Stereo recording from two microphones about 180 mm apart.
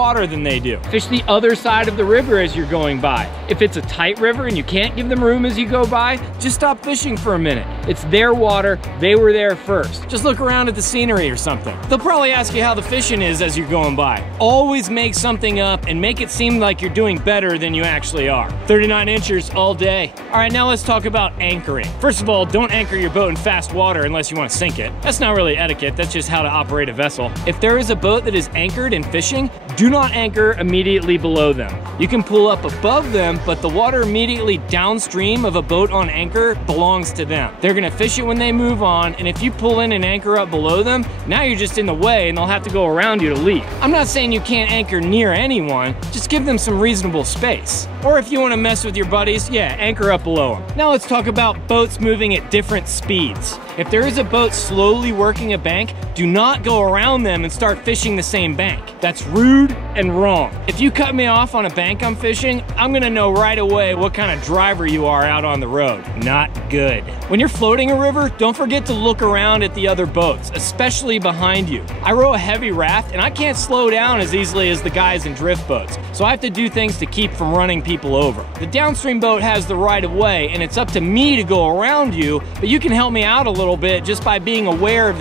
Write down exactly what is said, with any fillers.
water than they do. Fish the other side of the river as you're going by. If it's a tight river and you can't give them room as you go by, just stop fishing for a minute. It's their water, they were there first. Just look around at the scenery or something. They'll probably ask you how the fishing is as you're going by. Always make something up and make it seem like you're doing better than you actually are. thirty-nine inchers all day. All right, now let's talk about anchoring. First of all, don't anchor your boat in fast water unless you want to sink it. That's not really etiquette, that's just how to operate a vessel. If there is a boat that is anchored and fishing, do not anchor immediately below them. You can pull up above them, but the water immediately downstream of a boat on anchor belongs to them. They're gonna fish it when they move on, and if you pull in and anchor up below them, now you're just in the way and they'll have to go around you to leave. I'm not saying you can't anchor near anyone, just give them some reasonable space. Or if you wanna mess with your buddies, yeah, anchor up below them. Now let's talk about boats moving at different speeds. If there is a boat slowly working a bank, do not go around them and start fishing the same bank. That's rude and wrong. If you cut me off on a bank I'm fishing, I'm gonna know right away what kind of driver you are out on the road. Not good. When you're floating a river, don't forget to look around at the other boats, especially behind you. I row a heavy raft and I can't slow down as easily as the guys in drift boats, so I have to do things to keep from running people over. The downstream boat has the right of way and it's up to me to go around you, but you can help me out a little bit just by being aware of the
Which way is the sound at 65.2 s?
25° right (ahead or behind).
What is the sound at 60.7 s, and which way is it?
Speech, 25° right (ahead or behind).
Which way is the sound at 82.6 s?
25° right (ahead or behind).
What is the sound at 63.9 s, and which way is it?
Speech, 25° right (ahead or behind).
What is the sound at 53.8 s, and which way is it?
Speech, 25° right (ahead or behind).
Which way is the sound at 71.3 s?
30° right (ahead or behind).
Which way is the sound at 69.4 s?
25° right (ahead or behind).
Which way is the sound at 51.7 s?
25° right (ahead or behind).